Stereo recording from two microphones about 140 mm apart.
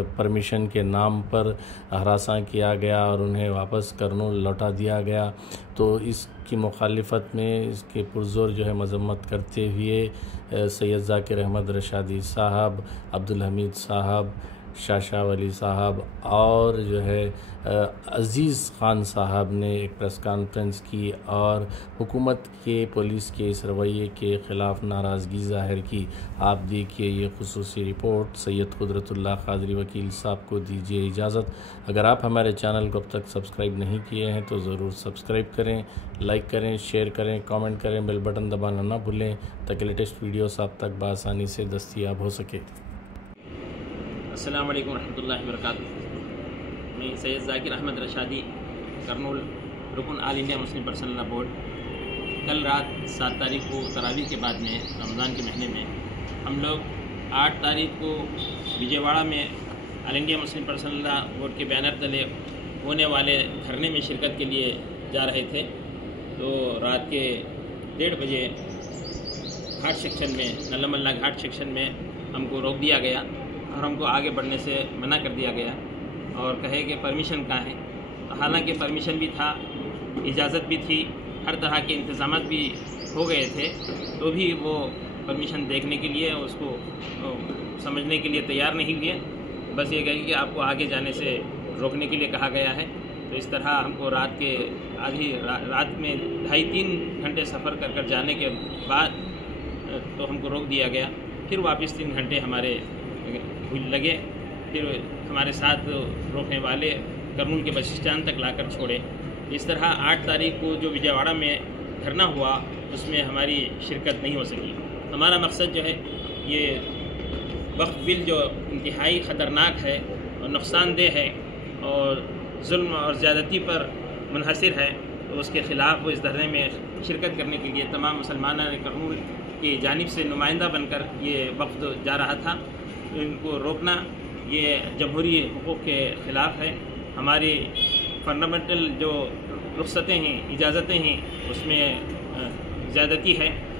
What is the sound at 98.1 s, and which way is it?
A man's voice, 30° right (ahead or behind).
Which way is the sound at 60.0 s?
55° right (ahead or behind).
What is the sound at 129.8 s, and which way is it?
A man's voice, 15° right (ahead or behind).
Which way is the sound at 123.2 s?
25° right (ahead or behind).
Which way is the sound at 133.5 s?
20° right (ahead or behind).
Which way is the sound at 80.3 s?
90° right.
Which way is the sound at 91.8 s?
15° right (ahead or behind).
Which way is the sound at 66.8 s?
75° right (ahead or behind).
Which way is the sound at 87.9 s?
Centre (ahead or behind).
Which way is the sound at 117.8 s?
90° right.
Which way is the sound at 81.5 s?
5° right (ahead or behind).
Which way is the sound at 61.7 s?
55° right (ahead or behind).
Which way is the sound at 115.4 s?
55° right (ahead or behind).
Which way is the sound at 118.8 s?
60° right (ahead or behind).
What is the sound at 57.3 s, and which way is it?
A man's voice, 45° right (ahead or behind).